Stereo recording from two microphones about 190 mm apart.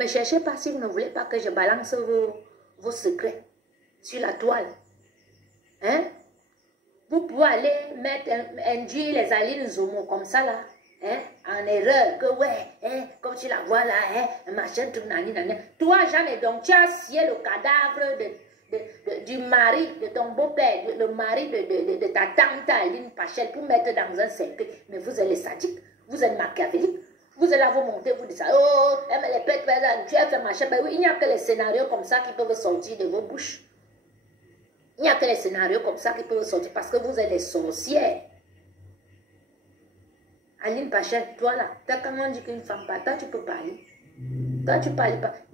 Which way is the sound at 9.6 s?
40° right (ahead or behind).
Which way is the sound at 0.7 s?
35° right (ahead or behind).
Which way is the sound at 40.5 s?
40° right (ahead or behind).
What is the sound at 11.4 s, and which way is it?
A woman's voice, 35° right (ahead or behind).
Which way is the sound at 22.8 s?
40° right (ahead or behind).